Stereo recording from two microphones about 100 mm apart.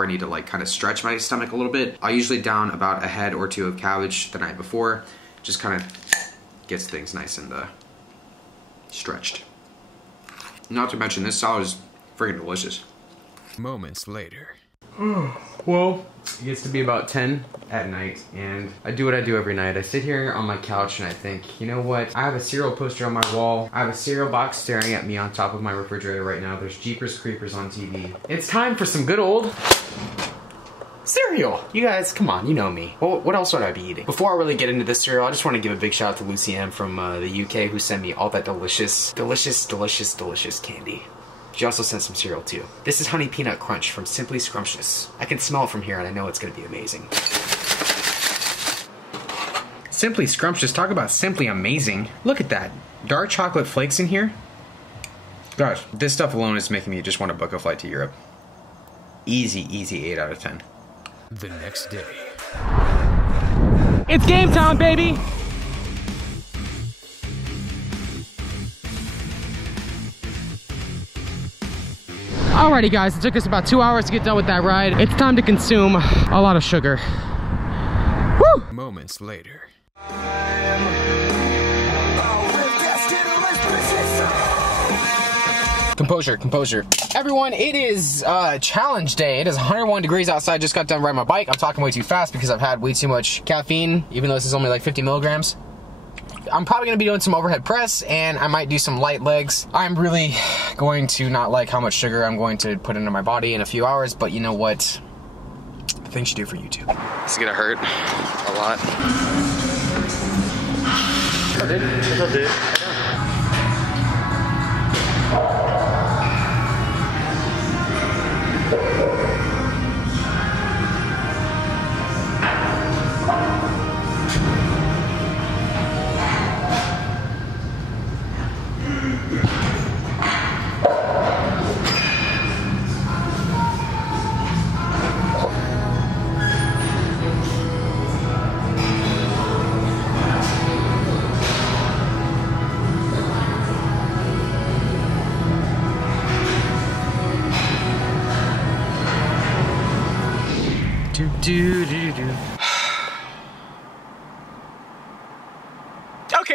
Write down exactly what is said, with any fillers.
I need to like kind of stretch my stomach a little bit. I'll usually down about a head or two of cabbage the night before. Just kind of gets things nice and uh, stretched. Not to mention, this salad is freaking delicious. Moments later. Well, it gets to be about ten at night, and I do what I do every night. I sit here on my couch and I think, you know what? I have a cereal poster on my wall. I have a cereal box staring at me on top of my refrigerator right now. There's Jeepers Creepers on T V. It's time for some good old cereal. You guys, come on, you know me. Well, what else would I be eating? Before I really get into this cereal, I just want to give a big shout out to Lucy M from uh, the U K who sent me all that delicious, delicious, delicious, delicious candy. She also sent some cereal too. This is Honey Peanut Crunch from Simply Scrumptious. I can smell it from here and I know it's going to be amazing. Simply Scrumptious, talk about simply amazing. Look at that. Dark chocolate flakes in here. Gosh, this stuff alone is making me just want to book a flight to Europe. Easy, easy eight out of ten. The next day. It's game time, baby! Alrighty guys, it took us about two hours to get done with that ride. It's time to consume a lot of sugar. Woo! Moments later. Composure, composure. Everyone, it is uh, challenge day. It is one hundred one degrees outside. Just got done riding my bike. I'm talking way too fast because I've had way too much caffeine, even though this is only like fifty milligrams. I'm probably going to be doing some overhead press, and I might do some light legs. I'm really going to not like how much sugar I'm going to put into my body in a few hours, but you know what? Things you do for YouTube. It's going to hurt a lot. I did. I did. Do, do, do, do.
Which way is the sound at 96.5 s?
Centre (ahead or behind).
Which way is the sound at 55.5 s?
Centre (ahead or behind).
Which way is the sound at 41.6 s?
10° right (ahead or behind).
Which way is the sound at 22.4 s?
15° right (ahead or behind).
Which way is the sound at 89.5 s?
10° right (ahead or behind).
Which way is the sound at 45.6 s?
15° right (ahead or behind).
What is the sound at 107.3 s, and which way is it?
Speech, 5° left (ahead or behind).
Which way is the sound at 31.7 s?
10° right (ahead or behind).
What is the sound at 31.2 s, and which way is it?
Speech, 20° right (ahead or behind).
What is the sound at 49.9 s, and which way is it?
Speech, 10° right (ahead or behind).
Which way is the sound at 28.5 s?
15° right (ahead or behind).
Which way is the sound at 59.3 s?
5° right (ahead or behind).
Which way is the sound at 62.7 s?
Centre (ahead or behind).